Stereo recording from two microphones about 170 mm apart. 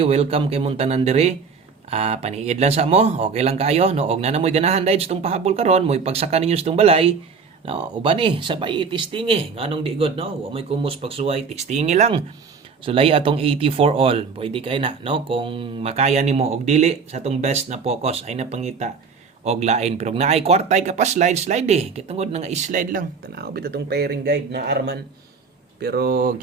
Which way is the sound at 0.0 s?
35° right (ahead or behind).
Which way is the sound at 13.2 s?
35° right (ahead or behind).